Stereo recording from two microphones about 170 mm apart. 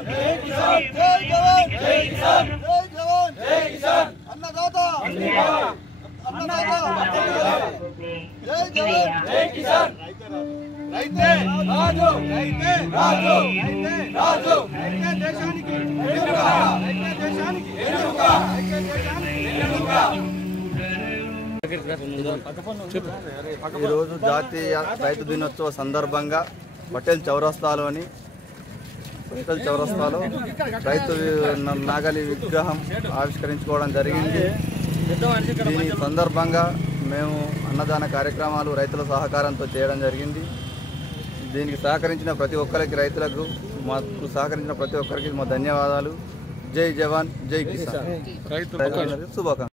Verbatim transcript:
अन्नदाता जय जवान जय किसान రైతే రాజు రైతే రాజు రైతే రాజు రైతే దేశానికి వెన్నుగా రైతే దేశానికి వెన్నుగా రైతే దేశానికి వెన్నుగా ఈరోజు జాతీయ రైతు దినోత్సవ సందర్భంగా పటేల్ చౌరస్తాలోని పటేల్ చౌరస్తాలో రైతు నాగలి విగ్రహం ఆవిష్కరించుకోవడం జరిగింది. దీని సందర్భంగా మేము అన్నదాన కార్యక్రమాలు రైతుల సహకారంతో చేయడం జరిగింది. దీనికి సహకరించిన ప్రతి ఒక్కరికి రైతులకు మాకు సహకరించిన ప్రతి ఒక్కరికి మా ధన్యవాదాలు. జై జవాన్ జై కిసాన్ రైతు శుభాకాంక్షలు.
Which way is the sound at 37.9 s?
15° left (ahead or behind).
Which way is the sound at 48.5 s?
Centre (ahead or behind).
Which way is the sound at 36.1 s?
10° left (ahead or behind).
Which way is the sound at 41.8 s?
10° left (ahead or behind).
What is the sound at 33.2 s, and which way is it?
Speech, 15° left (ahead or behind).